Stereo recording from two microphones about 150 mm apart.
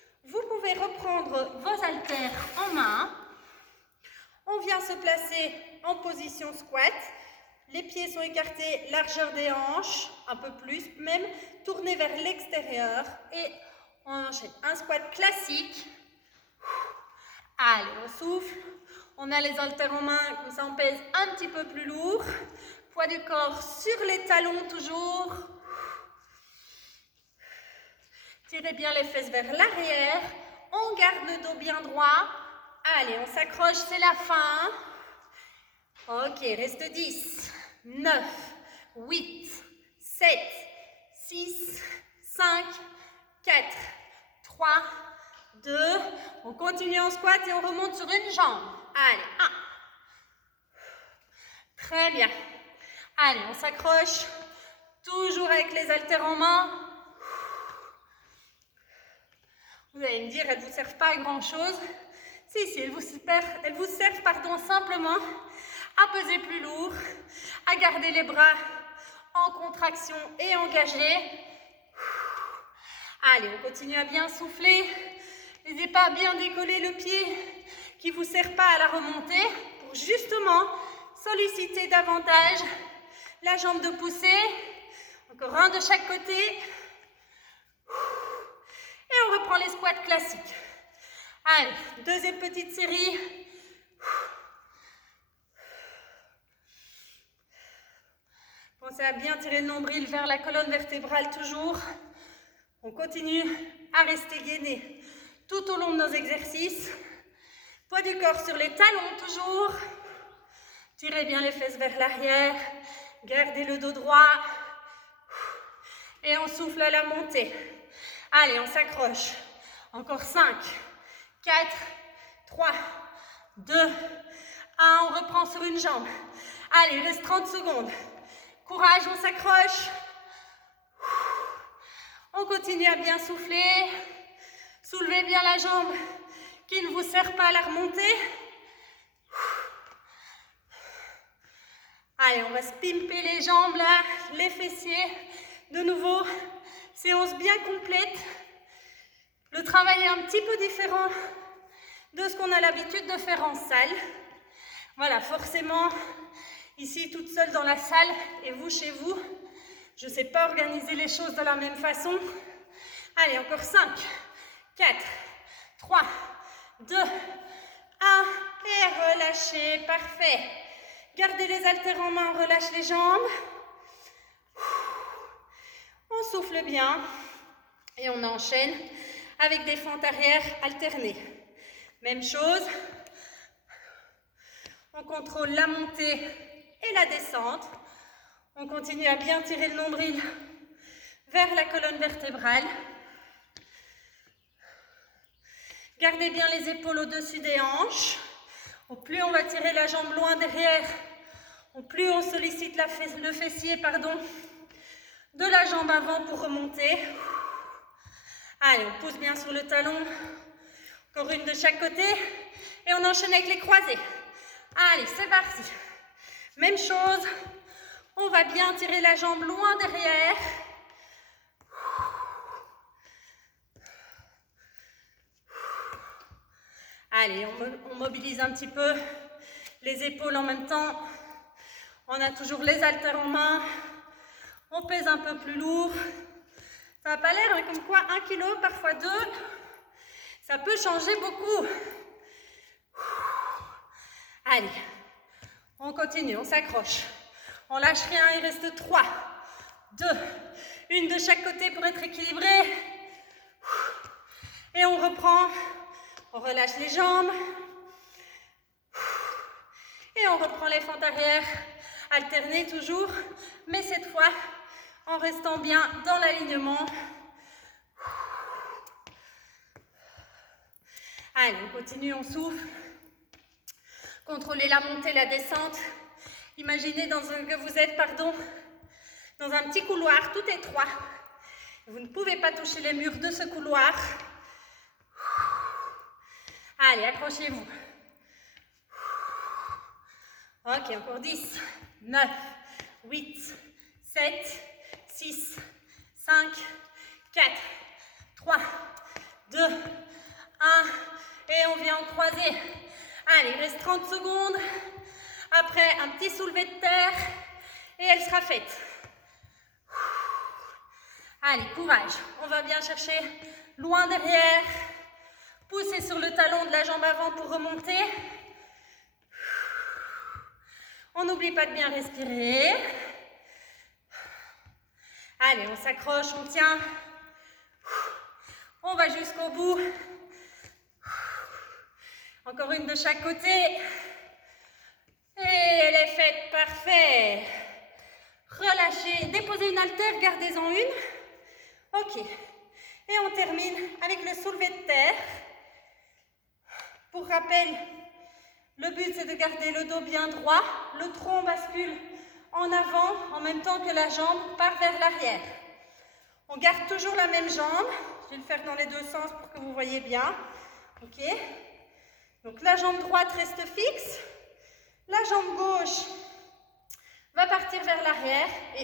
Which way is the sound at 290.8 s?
20° right (ahead or behind).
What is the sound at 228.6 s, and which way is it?
Speech, 20° right (ahead or behind).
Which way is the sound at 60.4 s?
20° right (ahead or behind).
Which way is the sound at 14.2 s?
20° right (ahead or behind).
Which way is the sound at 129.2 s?
20° right (ahead or behind).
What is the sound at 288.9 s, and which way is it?
Gasp, 20° right (ahead or behind).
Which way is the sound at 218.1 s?
20° right (ahead or behind).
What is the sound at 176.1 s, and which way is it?
A woman's voice, 20° right (ahead or behind).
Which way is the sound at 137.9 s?
20° right (ahead or behind).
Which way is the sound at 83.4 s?
20° right (ahead or behind).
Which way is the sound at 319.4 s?
20° right (ahead or behind).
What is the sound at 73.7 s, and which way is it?
A woman's voice, 20° right (ahead or behind).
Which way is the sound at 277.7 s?
20° right (ahead or behind).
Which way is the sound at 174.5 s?
20° right (ahead or behind).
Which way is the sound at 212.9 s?
15° right (ahead or behind).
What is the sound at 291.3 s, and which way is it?
A woman's voice, 10° right (ahead or behind).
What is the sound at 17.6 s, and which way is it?
A woman's voice, 5° right (ahead or behind).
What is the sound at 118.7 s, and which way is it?
A man's voice, 20° right (ahead or behind).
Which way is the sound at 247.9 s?
5° right (ahead or behind).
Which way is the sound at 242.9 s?
20° right (ahead or behind).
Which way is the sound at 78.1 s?
20° right (ahead or behind).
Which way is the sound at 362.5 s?
20° right (ahead or behind).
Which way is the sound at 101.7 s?
5° right (ahead or behind).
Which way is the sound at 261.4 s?
10° right (ahead or behind).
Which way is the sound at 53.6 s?
20° right (ahead or behind).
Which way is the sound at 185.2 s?
20° right (ahead or behind).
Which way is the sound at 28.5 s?
10° right (ahead or behind).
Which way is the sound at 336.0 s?
20° right (ahead or behind).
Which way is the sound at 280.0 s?
20° right (ahead or behind).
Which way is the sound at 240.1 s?
20° right (ahead or behind).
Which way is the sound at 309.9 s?
20° right (ahead or behind).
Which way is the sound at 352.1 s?
20° right (ahead or behind).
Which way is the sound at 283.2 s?
25° right (ahead or behind).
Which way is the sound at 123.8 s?
20° right (ahead or behind).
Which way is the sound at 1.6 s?
Centre (ahead or behind).